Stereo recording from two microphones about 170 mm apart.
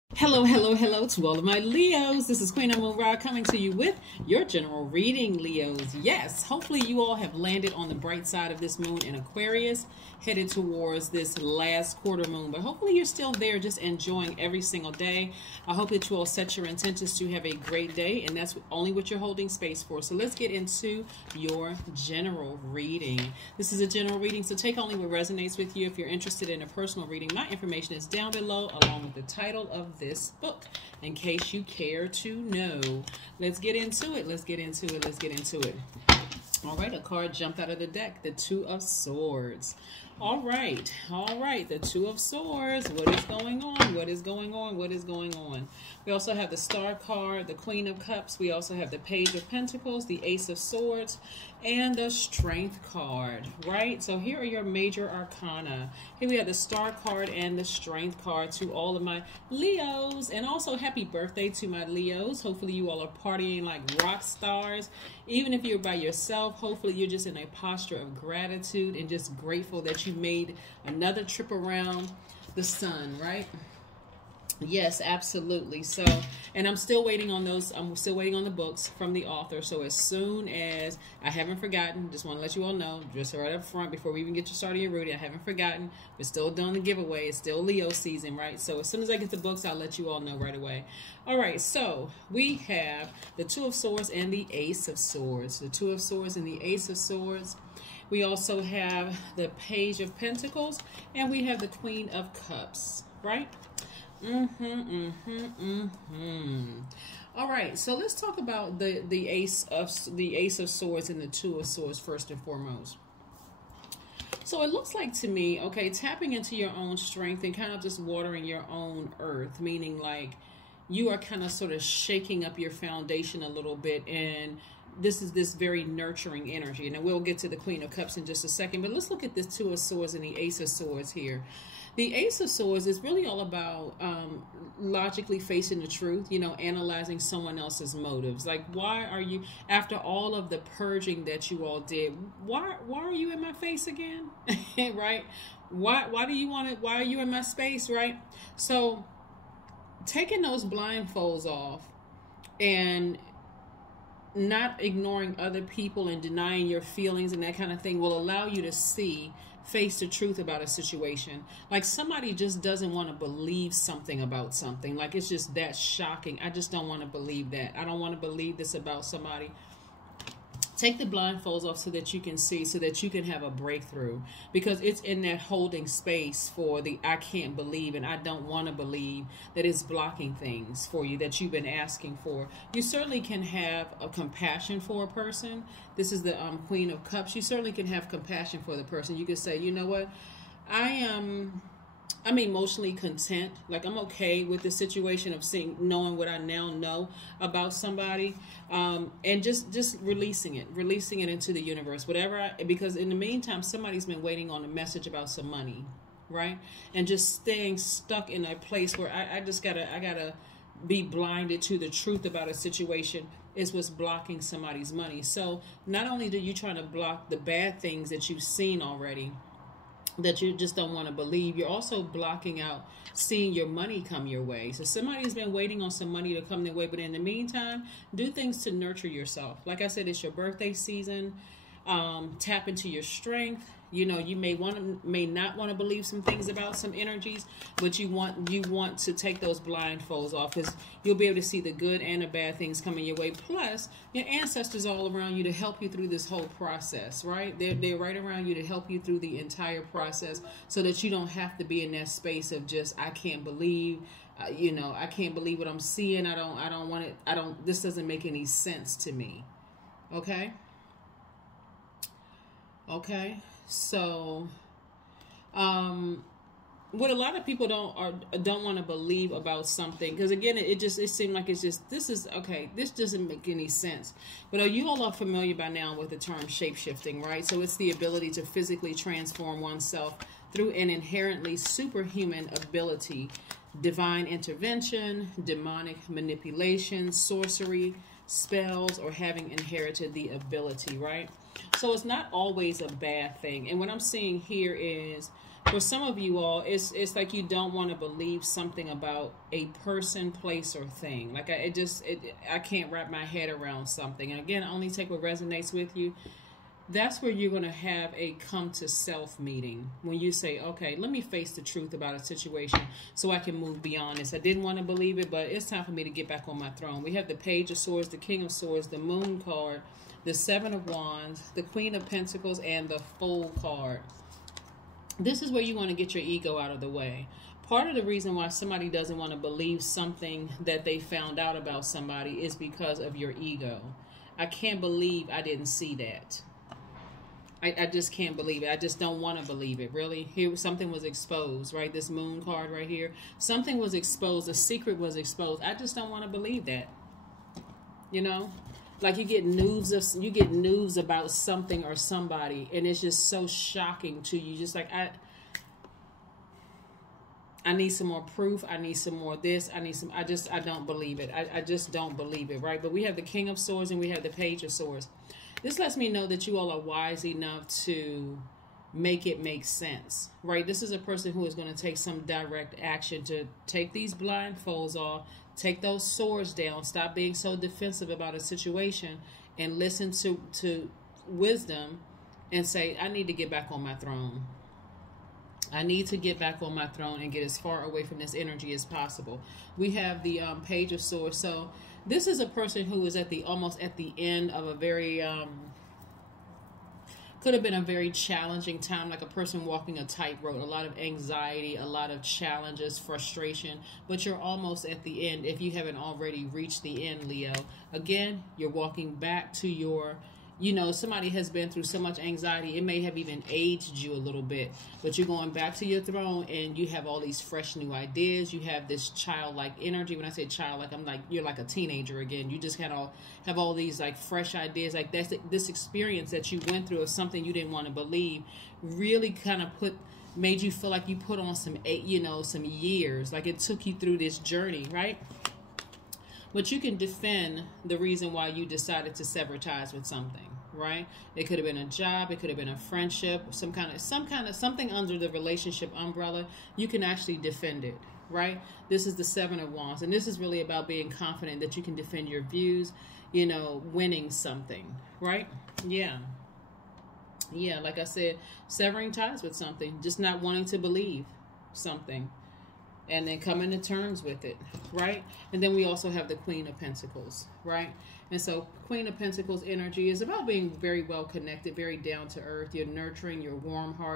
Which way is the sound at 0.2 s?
40° left (ahead or behind).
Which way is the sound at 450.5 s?
50° left (ahead or behind).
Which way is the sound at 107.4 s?
55° left (ahead or behind).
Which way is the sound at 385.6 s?
45° left (ahead or behind).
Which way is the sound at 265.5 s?
50° left (ahead or behind).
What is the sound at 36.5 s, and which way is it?
Speech, 40° left (ahead or behind).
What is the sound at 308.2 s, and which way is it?
Speech, 45° left (ahead or behind).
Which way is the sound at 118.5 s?
50° left (ahead or behind).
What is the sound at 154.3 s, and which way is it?
Speech, 50° left (ahead or behind).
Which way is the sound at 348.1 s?
50° left (ahead or behind).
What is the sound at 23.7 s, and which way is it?
Speech, 45° left (ahead or behind).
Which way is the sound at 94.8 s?
50° left (ahead or behind).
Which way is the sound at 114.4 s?
45° left (ahead or behind).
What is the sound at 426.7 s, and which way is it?
Speech, 50° left (ahead or behind).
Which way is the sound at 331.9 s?
45° left (ahead or behind).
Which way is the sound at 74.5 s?
50° left (ahead or behind).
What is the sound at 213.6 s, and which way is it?
Speech, 45° left (ahead or behind).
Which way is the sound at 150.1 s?
50° left (ahead or behind).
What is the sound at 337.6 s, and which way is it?
Speech, 50° left (ahead or behind).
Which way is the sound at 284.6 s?
50° left (ahead or behind).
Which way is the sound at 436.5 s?
45° left (ahead or behind).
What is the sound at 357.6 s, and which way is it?
Speech, 45° left (ahead or behind).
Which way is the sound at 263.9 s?
50° left (ahead or behind).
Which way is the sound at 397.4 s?
45° left (ahead or behind).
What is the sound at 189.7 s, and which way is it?
Speech, 55° left (ahead or behind).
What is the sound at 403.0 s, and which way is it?
Speech, 45° left (ahead or behind).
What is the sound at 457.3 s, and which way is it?
A woman's voice, 50° left (ahead or behind).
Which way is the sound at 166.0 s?
50° left (ahead or behind).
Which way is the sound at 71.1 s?
50° left (ahead or behind).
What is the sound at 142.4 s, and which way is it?
Speech, 45° left (ahead or behind).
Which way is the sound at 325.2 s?
45° left (ahead or behind).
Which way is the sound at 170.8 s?
45° left (ahead or behind).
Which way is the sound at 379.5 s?
50° left (ahead or behind).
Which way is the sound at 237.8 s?
45° left (ahead or behind).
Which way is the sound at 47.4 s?
45° left (ahead or behind).